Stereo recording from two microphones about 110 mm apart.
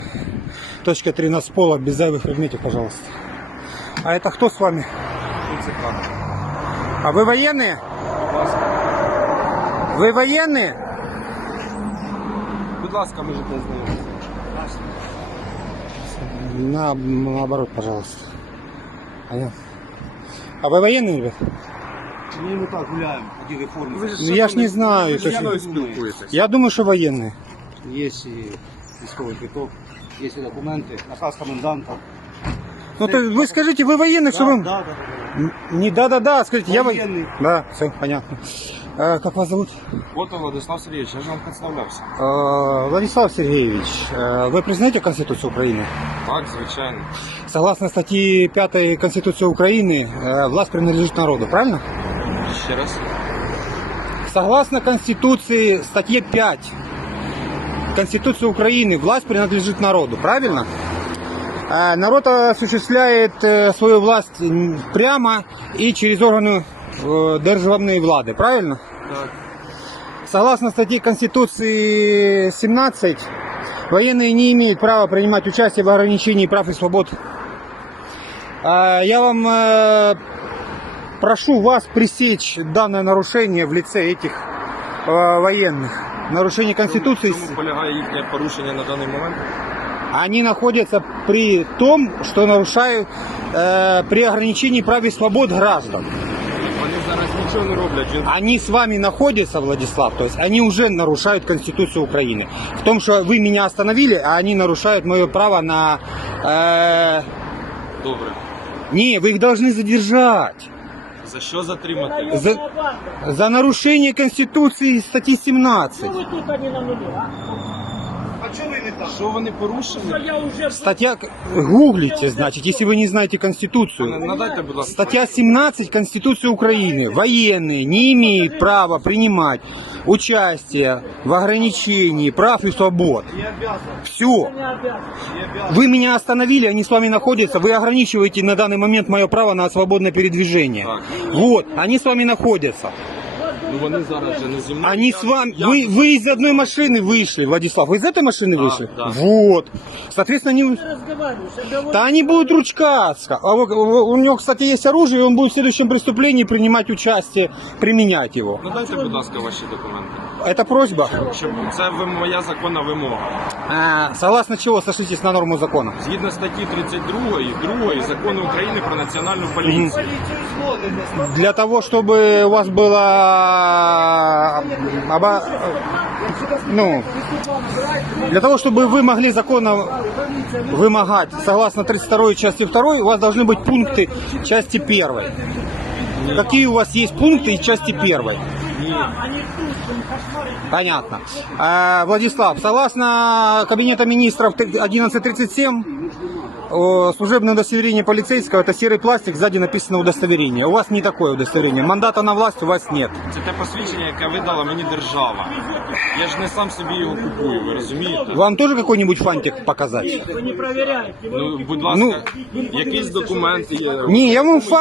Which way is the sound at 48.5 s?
60° right (ahead or behind).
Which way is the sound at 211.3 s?
40° right (ahead or behind).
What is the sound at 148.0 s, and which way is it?
Speech, 45° right (ahead or behind).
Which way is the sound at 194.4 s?
30° right (ahead or behind).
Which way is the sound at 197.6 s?
30° right (ahead or behind).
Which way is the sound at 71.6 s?
25° right (ahead or behind).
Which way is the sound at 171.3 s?
50° right (ahead or behind).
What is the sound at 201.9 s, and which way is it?
Speech, 70° right (ahead or behind).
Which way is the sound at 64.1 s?
40° right (ahead or behind).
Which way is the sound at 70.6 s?
65° right (ahead or behind).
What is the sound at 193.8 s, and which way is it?
Speech, 50° right (ahead or behind).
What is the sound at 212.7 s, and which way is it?
Speech, 50° right (ahead or behind).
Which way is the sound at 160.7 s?
40° right (ahead or behind).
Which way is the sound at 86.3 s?
90° right.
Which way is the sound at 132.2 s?
35° right (ahead or behind).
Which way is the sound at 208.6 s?
45° right (ahead or behind).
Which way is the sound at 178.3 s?
40° right (ahead or behind).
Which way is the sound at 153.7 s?
60° right (ahead or behind).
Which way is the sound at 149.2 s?
25° right (ahead or behind).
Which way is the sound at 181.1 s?
40° right (ahead or behind).